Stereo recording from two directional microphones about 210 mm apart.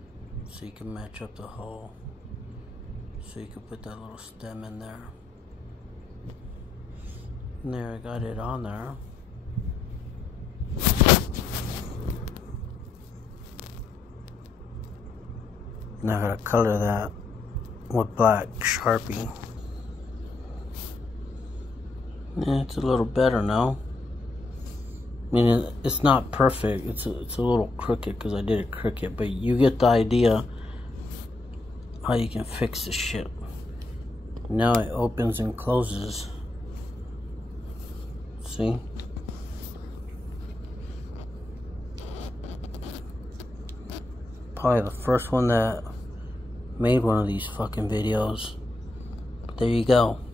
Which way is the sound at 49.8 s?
Centre (ahead or behind).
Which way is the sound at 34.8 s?
10° right (ahead or behind).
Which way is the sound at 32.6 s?
Centre (ahead or behind).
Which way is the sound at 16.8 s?
10° right (ahead or behind).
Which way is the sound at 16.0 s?
10° right (ahead or behind).